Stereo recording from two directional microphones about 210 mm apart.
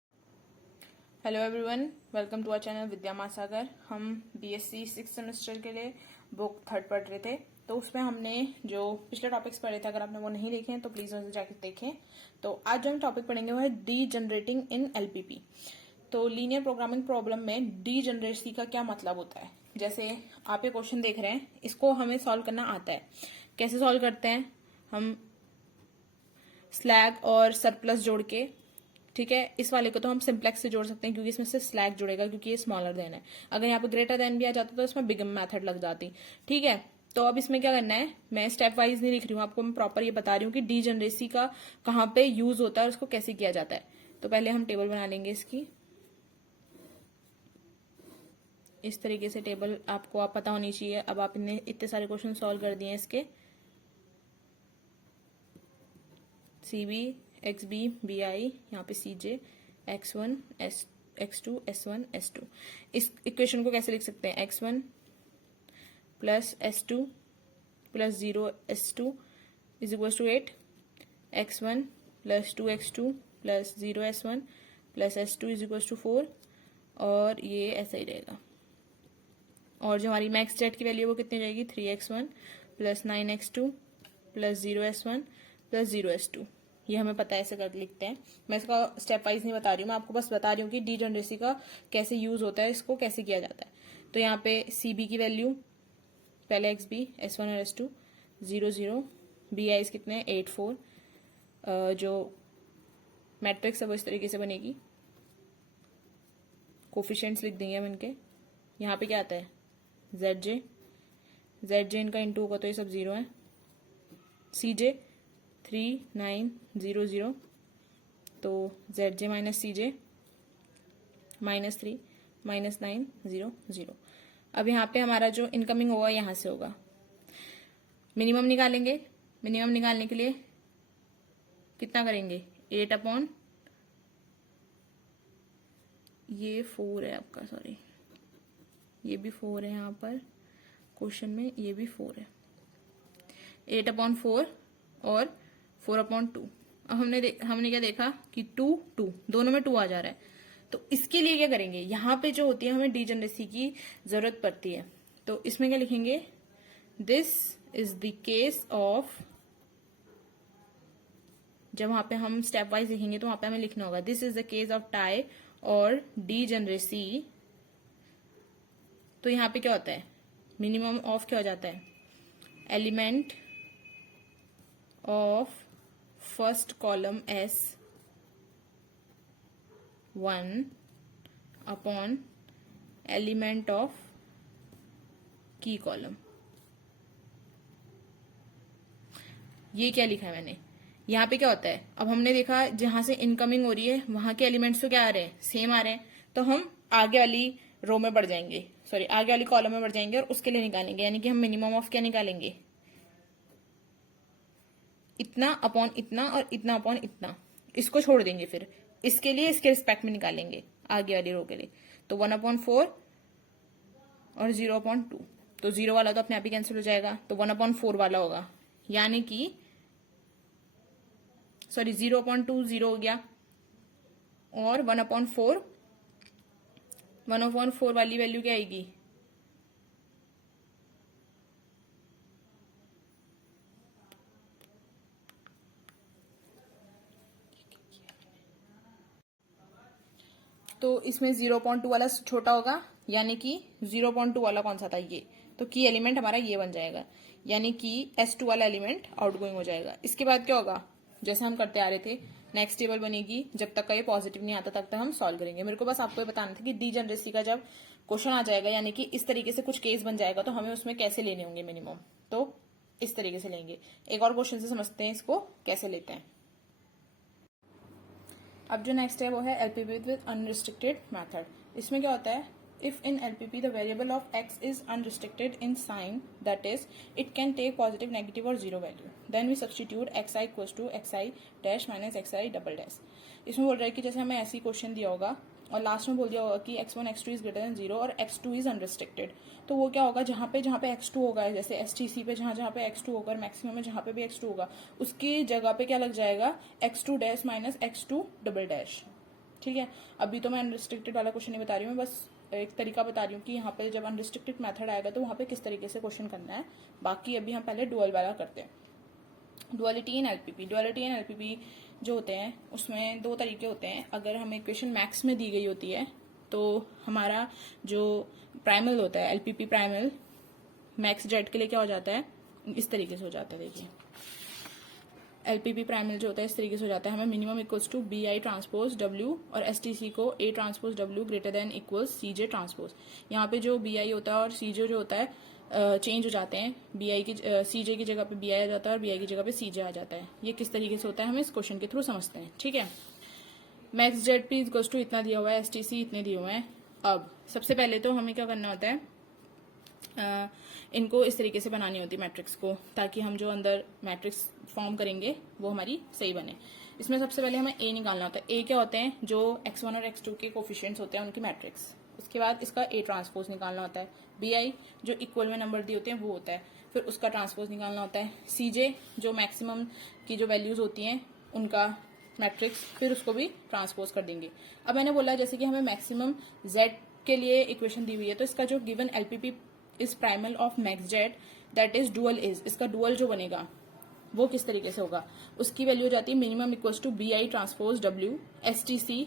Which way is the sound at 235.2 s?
35° right (ahead or behind).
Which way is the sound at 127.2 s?
30° right (ahead or behind).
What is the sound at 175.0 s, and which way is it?
A woman's voice, 35° right (ahead or behind).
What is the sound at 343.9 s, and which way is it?
A woman's voice, 25° right (ahead or behind).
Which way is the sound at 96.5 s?
30° right (ahead or behind).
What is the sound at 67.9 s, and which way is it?
A woman's voice, 35° right (ahead or behind).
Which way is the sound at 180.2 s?
35° right (ahead or behind).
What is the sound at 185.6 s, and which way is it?
A woman's voice, 40° right (ahead or behind).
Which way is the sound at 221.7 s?
40° right (ahead or behind).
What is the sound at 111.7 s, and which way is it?
Speech, 30° right (ahead or behind).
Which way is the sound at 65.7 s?
35° right (ahead or behind).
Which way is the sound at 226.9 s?
35° right (ahead or behind).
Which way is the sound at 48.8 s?
35° right (ahead or behind).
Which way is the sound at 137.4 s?
45° right (ahead or behind).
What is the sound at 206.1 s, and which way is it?
A woman's voice, 35° right (ahead or behind).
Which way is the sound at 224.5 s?
40° right (ahead or behind).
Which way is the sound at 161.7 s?
35° right (ahead or behind).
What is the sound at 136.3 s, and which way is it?
Speech, 45° right (ahead or behind).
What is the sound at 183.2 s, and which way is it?
A woman's voice, 35° right (ahead or behind).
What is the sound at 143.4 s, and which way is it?
A woman's voice, 45° right (ahead or behind).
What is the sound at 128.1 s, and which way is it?
Speech, 35° right (ahead or behind).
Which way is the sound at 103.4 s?
30° right (ahead or behind).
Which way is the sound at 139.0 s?
45° right (ahead or behind).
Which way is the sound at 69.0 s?
35° right (ahead or behind).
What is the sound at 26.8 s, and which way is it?
A woman's voice, 30° right (ahead or behind).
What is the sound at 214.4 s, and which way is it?
A woman's voice, 40° right (ahead or behind).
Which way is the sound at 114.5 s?
30° right (ahead or behind).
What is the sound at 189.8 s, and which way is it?
A woman's voice, 35° right (ahead or behind).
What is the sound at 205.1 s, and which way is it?
A woman's voice, 35° right (ahead or behind).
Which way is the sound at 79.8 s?
35° right (ahead or behind).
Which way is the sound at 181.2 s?
35° right (ahead or behind).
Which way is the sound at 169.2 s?
40° right (ahead or behind).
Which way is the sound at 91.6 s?
25° right (ahead or behind).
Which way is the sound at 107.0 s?
30° right (ahead or behind).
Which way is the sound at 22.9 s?
30° right (ahead or behind).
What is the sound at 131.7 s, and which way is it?
Speech, 40° right (ahead or behind).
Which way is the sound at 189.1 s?
40° right (ahead or behind).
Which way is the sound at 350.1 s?
35° right (ahead or behind).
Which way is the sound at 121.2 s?
30° right (ahead or behind).